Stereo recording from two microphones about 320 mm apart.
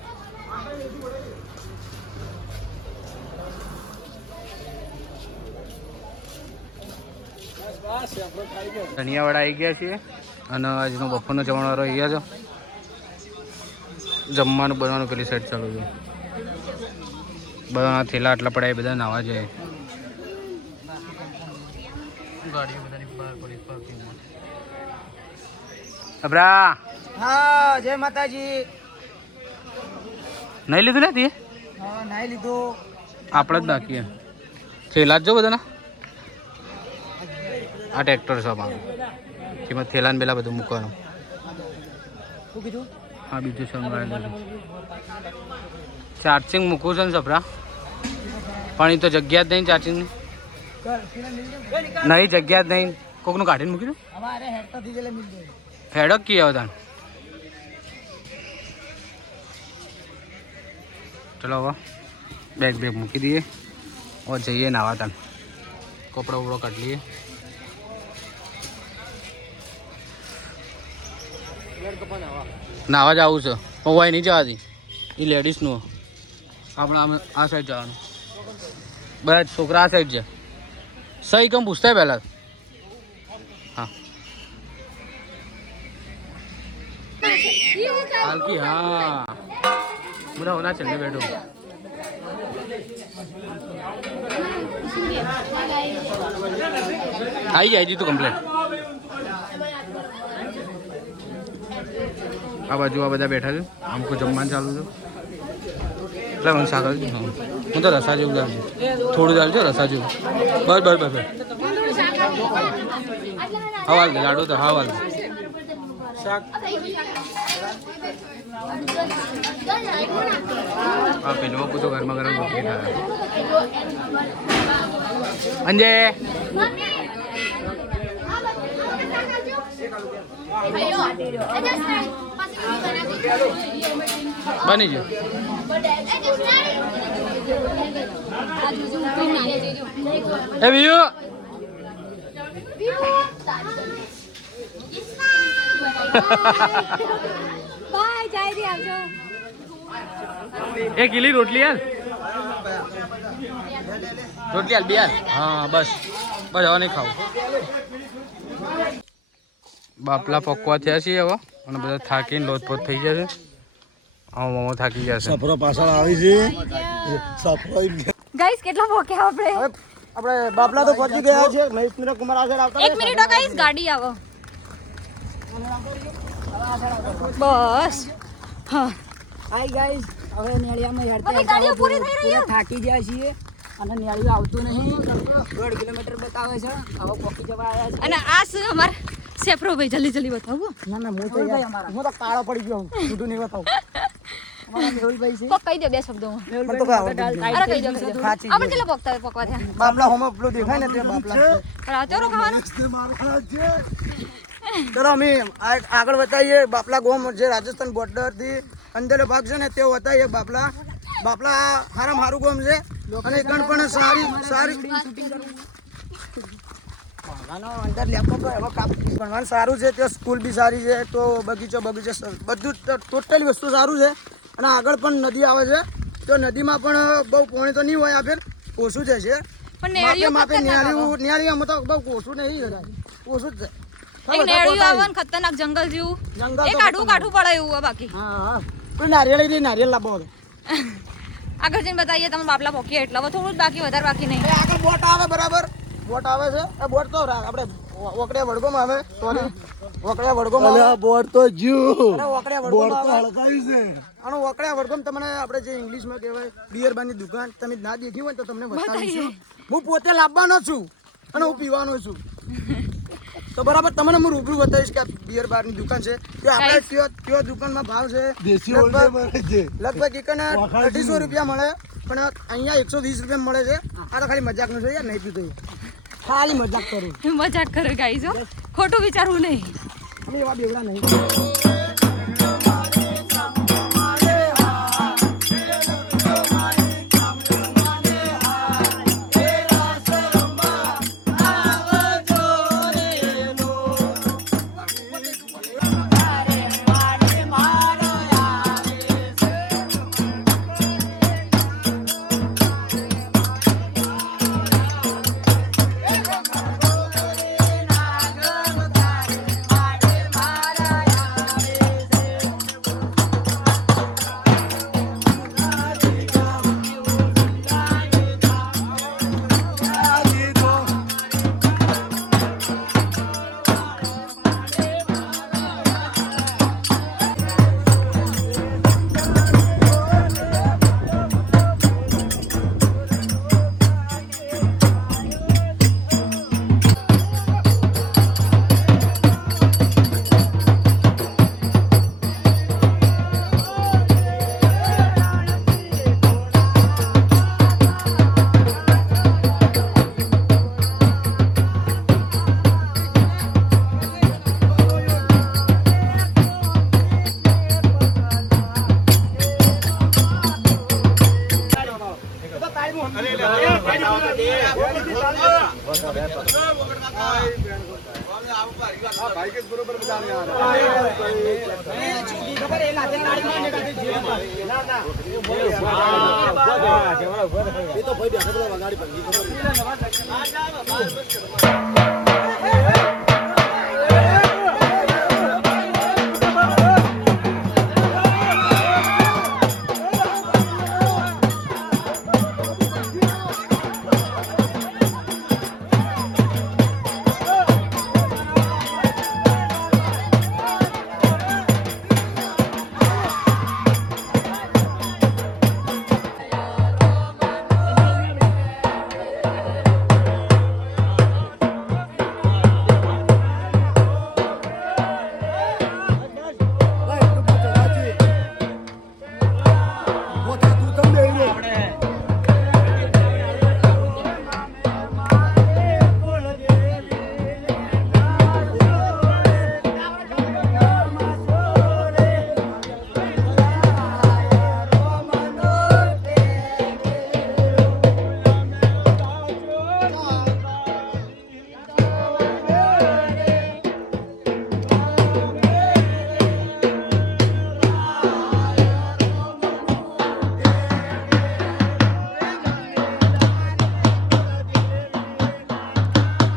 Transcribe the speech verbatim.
ધનિયાવાડા આવી ગયા છીએ અને આજનો બપોરનો જમણવારો અહીંયા છે. જમવાનું બનવાનું પેલી સાઈડ ચાલુ છે. બધાના થેલા આટલા પડ્યા બધા નાવા જાય. ગાડીઓ બધાની બહાર પડી પાર્કિંગમાં. અબરા હા જય માતાજી. નહીં લીધું ને તે? હા નહીં લીધું. આપણે જ નાખીએ થેલા જ જો બધાના. આ ટ્રેક્ટર છે અમારું જેમાં થેલા ને બેલા બધું મૂકવાનું. હા બીજું સંભાળેલું ચાર્જિંગ મૂકવું છે ને સપરા પણ એ તો જગ્યા જ નહીં ચાર્જિંગની. નહીં જગ્યા જ નહીં. કોકનું કાઢીને મૂકી દઉં હેડક કી આવે તાન. ચલો હવે બેગ બેગ મૂકી દઈએ. હવે જઈએ નાવા તાન. કપડો વપડો કાઢી લઈએ. નાવા જ આવું છે પણ વાય નહીં જવાથી. એ લેડીઝનું આપણે આમ આ સાઈડ જવાનું. બધા છોકરા આ સાઈડ છે. સહી કેમ પૂછતા પહેલાં? હા હાલકી હા બધા હોના ચલને બેઠો. આવી જાય તું કમ્પ્લેટ. આ બાજુ આ બધા બેઠા છે. આમકો જમવાનું ચાલુ છે. એટલે મને શાક આવી હા હું તો રસા જેવું ચાલુ થોડું ચાલુ છે રસા જેવું. બસ બસ બસ હવાલ દે લાડુ તો હવાલ દે શાક. આ પેલું પૂછો ઘરમાં ગરમ રોટલી ખાય. અંજે બની ગયો. એ બીજું એક કિલી રોટલી હાલ. રોટલી હાલ બે હાલ. હા બસ બસ હવે નહીં ખાવું. બાપલા પકવા થયા છીએ હવે અને બધા થાકીને લોથપોથ થઈ જશે. આવો મામો થાકી જશે. સફરો પાછળ આવી છે. સફરો ગાઈસ કેટલા ભોક્યા આપણે. આપણે બાપલા તો પહોંચી ગયા છે. મહેશન્દ્ર કુમાર આગળ આવતા. એક મિનિટ ગાઈસ ગાડી આવો. બસ હા હાય ગાઈસ હવે નેળિયામાં હેડતા ગાડીઓ પૂરી થઈ રહી છે. થાકી ગયા છીએ અને નેળિયું આવતું નહીં. દોઢ કિલોમીટર બતાવે છે. હવે પહોંચી જવા આવ્યા છે. અને આ શું અમાર સેફરો ભાઈ જલ્દી જલ્દી બતાવો. ના ના હું તો અમારા હું તો કાળો પડી ગયો. સીધું નહીં બતાવું. અમારા મેહુલભાઈ છે. પક કહી દે બે શબ્દોમાં. મેહુલભાઈ તો અરે કહી દે. આપણે કેટલા પકતા પકવા થયા. બાપલા હોમ પેલો દેખાય ને તે બાપલા પણ આ ચોરો ખાવાનું છે. ચલો અમે આગળ બતાવીએ. બાપલા ગોમ જે રાજસ્થાન બોર્ડર થી અંદરનો ભાગ છે ને તે બતાવીએ. બાપલા બાપલા હારામાં હારું ગોમ છે અને કણ પણ સારી સારી અંદર લેપટોપ ભણવાનું સારું છે. ત્યાં સ્કૂલ બી સારી છે. તો બગીચો બગીચો બધું ટોટલી વસ્તુ સારું છે. અને આગળ પણ નદી આવે છે. તો નદીમાં પણ બહુ પાણી તો નહીં હોય. આ ફેર ઓછું જ છે. માપે માપે ન્યાળીયું ન્યાળીયામાં તો બહુ ઓછું નહીં ઓછું જ છે. એક નેડિયું આવે ને ખતરનાક જંગલ જેવું એ કાઢું કાઢું પડે એવું બાકી હા હા કોઈ નારિયેળ રે નારિયેળ લાવો આગળ જઈને બતાવીએ તમે બાપલા પોકી એટલે હવે થોડું બાકી વધારે બાકી નહીં આગળ બોટ આવે બરાબર બોટ આવે છે એ બોટ તો આપણે ઓકડિયા વડગોમાં આવે સોરી ઓકડિયા વડગોમાં અરે બોટ તો જીવ અરે ઓકડિયા વડગોમાં બોટ તો હળગાવી છે આનો ઓકડિયા વડગોમ તમને આપણે જે ઇંગ્લિશમાં કહેવાય બિયરબારની દુકાન તમે ના દેખી હોય તો તમને બતાવીશું હું પોતે લાવવાનો છું અને હું પીવાનો છું તો બરાબર તમને હું રૂબરૂ બતાવીશ કે આ બિયર બારની દુકાન છે તે આપણે કયો કયો દુકાનમાં ભાવ છે દેશી ઓલ્ડ મળે છે લગભગ એકને અઢીસો રૂપિયા મળે પણ અહીંયા એકસો વીસ રૂપિયા મળે છે આ તો ખાલી મજાકનું છે યાર નહીં પીતો ખાલી મજાક કરું મજાક કરો ગાઈઝ ખોટું વિચારવું નહીં અમે એવા બેવડા નહીં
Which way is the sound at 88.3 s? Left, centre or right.
Centre.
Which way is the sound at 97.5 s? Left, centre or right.
Centre.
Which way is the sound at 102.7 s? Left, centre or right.
Centre.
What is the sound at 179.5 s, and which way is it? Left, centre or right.
Speech, right.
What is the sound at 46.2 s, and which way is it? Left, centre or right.
A man's voice, centre.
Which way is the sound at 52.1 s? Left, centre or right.
Centre.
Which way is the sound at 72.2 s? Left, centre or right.
Centre.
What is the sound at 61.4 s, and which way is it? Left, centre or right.
A man's voice, centre.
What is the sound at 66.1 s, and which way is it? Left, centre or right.
Speech, left.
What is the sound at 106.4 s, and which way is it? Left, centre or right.
A man's voice, centre.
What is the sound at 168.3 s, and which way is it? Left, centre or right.
Speech, centre.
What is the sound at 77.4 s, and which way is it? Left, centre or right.
Speech, centre.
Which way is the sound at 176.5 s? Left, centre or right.
Centre.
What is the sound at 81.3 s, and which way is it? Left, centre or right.
Speech, centre.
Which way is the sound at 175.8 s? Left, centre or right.
Right.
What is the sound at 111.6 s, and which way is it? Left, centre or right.
Chatter, right.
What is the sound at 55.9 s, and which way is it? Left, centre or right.
A man's voice, centre.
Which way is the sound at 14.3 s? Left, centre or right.
Centre.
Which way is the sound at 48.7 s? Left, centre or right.
Centre.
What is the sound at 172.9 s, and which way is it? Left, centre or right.
Speech, centre.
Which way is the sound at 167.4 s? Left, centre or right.
Right.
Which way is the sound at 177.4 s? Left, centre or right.
Centre.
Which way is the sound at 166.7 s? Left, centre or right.
Centre.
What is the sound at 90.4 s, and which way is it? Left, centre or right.
Speech, centre.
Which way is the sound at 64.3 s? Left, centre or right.
Centre.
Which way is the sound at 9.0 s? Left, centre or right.
Centre.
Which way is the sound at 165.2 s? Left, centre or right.
Right.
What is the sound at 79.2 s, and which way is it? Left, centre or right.
Speech, centre.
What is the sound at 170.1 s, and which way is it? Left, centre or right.
Speech, centre.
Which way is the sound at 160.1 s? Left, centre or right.
Centre.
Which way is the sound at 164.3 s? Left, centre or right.
Centre.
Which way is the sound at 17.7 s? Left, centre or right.
Centre.